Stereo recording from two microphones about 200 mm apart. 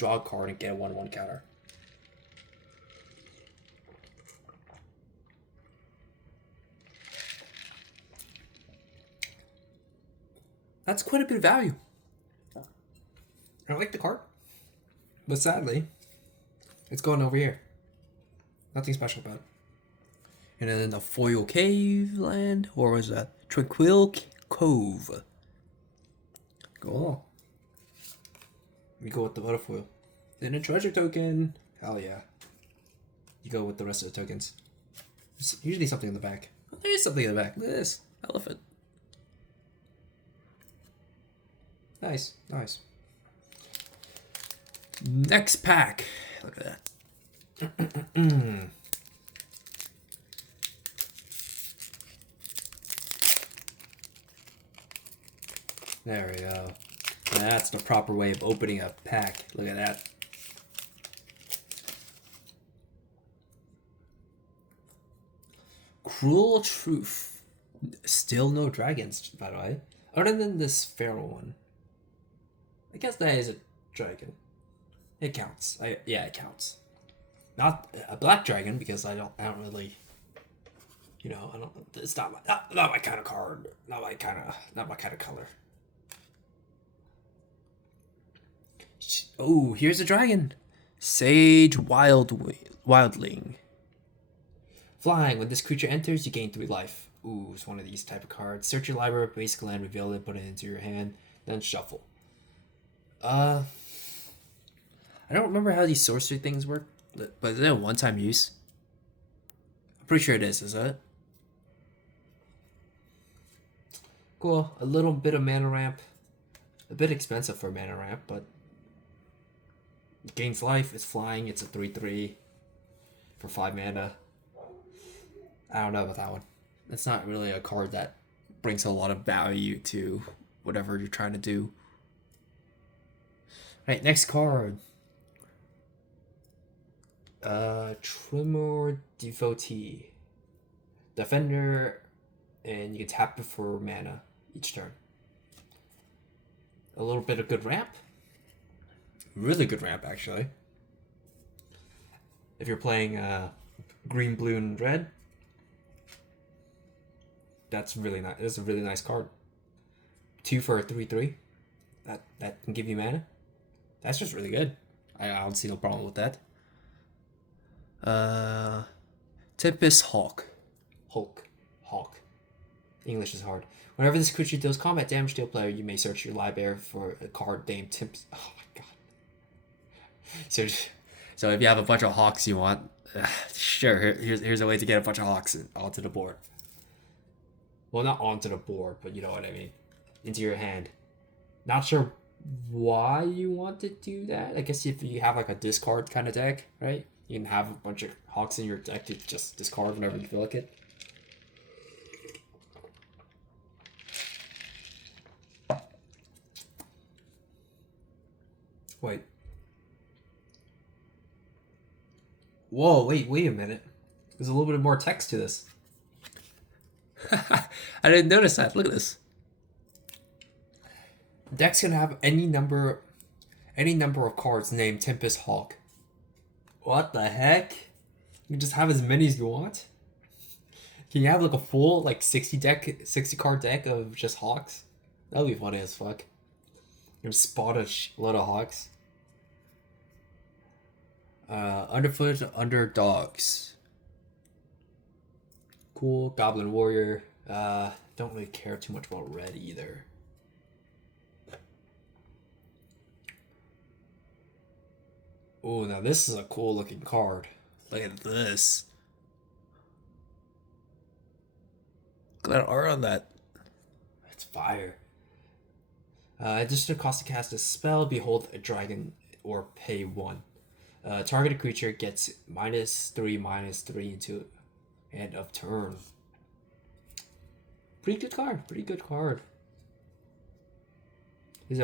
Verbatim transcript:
draw a card and get a one one counter. That's quite a bit of value. I like the card. But sadly, it's going over here. Nothing special about it. And then the Foil Cave land, or was that Tranquil Cove? Cool. We go with the Butterfoil. Then a treasure token. Hell yeah. You go with the rest of the tokens. There's usually something in the back. Oh, there is something in the back. Look at this. Elephant. Nice. Nice. Next pack. Look at that. There we go. That's the proper way of opening a pack. Look at that. Cruel Truth. Still no dragons, by the way. Other than this feral one. I guess that is a dragon. It counts. I, yeah, it counts. Not a black dragon, because I don't I don't really... You know, I don't... It's not my, not, not my kind of card. Not my kind of... Not my kind of color. Oh, here's a dragon. Sage Wild Wildling. Flying. When this creature enters, you gain three life. Ooh, it's one of these type of cards. Search your library, basic land, reveal it, put it into your hand, then shuffle. Uh, I don't remember how these sorcery things work, but is it a one-time use? I'm pretty sure it is, is it? Cool. A little bit of mana ramp. A bit expensive for a mana ramp, but it gains life, it's flying, it's a three three for five mana. I don't know about that one. It's not really a card that brings a lot of value to whatever you're trying to do. Alright, next card. Uh, Tremor Devotee. Defender, and you can tap it for mana each turn. A little bit of good ramp. Really good ramp, actually. If you're playing uh, green, blue, and red, that's really nice. That's a really nice card. Two for a three three. That that can give you mana. That's just really good. I, I don't see no problem with that. Uh, Tempest Hawk. Hulk. Hawk. English is hard. Whenever this creature deals combat damage to a player, you may search your library for a card named Tempest. Oh my god. So, so if you have a bunch of hawks you want, uh, sure, here, here's here's a way to get a bunch of hawks onto the board. Well, not onto the board, but you know what I mean. Into your hand. Not sure why you want to do that. I guess if you have like a discard kind of deck, right? You can have a bunch of hawks in your deck to just discard whenever you feel like it. Wait. Whoa, wait, wait a minute. There's a little bit more text to this. I didn't notice that. Look at this. Decks can have any number any number of cards named Tempest Hawk. What the heck? You can just have as many as you want? Can you have like a full like sixty deck sixty card deck of just hawks? That would be funny as fuck. You spot a lot of hawks. Uh, Underfoot Underdogs. Cool. Goblin Warrior. Uh, don't really care too much about red either. Oh, now this is a cool looking card. Look at this. Look at that art on that. It's fire. Uh, additional cost to cast a spell, behold a dragon, or pay one. Uh, targeted creature gets minus three, minus three into end of turn. Pretty good card. Pretty good card.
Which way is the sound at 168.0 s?
60° left (ahead or behind).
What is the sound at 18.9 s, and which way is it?
Speech, 40° left (ahead or behind).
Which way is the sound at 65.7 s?
45° left (ahead or behind).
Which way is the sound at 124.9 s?
30° left (ahead or behind).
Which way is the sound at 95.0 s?
35° left (ahead or behind).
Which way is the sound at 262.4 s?
60° left (ahead or behind).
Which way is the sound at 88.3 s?
40° left (ahead or behind).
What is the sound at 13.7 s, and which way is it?
Speech, 40° left (ahead or behind).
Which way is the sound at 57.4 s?
50° left (ahead or behind).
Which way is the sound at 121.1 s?
40° left (ahead or behind).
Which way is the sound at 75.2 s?
30° left (ahead or behind).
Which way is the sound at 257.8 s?
50° left (ahead or behind).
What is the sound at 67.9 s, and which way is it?
A man's voice, 65° left (ahead or behind).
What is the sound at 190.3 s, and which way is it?
Speech, 30° left (ahead or behind).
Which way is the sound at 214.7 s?
30° left (ahead or behind).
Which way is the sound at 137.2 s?
50° left (ahead or behind).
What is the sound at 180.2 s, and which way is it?
Speech, 35° left (ahead or behind).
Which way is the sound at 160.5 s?
30° left (ahead or behind).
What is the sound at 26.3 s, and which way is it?
Chewing, 60° left (ahead or behind).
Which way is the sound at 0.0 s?
45° left (ahead or behind).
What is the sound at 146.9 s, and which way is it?
Speech, 30° left (ahead or behind).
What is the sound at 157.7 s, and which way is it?
Speech, 30° left (ahead or behind).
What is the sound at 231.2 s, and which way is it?
Speech, 45° left (ahead or behind).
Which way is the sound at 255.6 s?
35° left (ahead or behind).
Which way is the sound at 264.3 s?
45° left (ahead or behind).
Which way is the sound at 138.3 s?
35° left (ahead or behind).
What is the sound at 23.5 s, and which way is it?
Speech, 60° left (ahead or behind).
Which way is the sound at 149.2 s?
45° left (ahead or behind).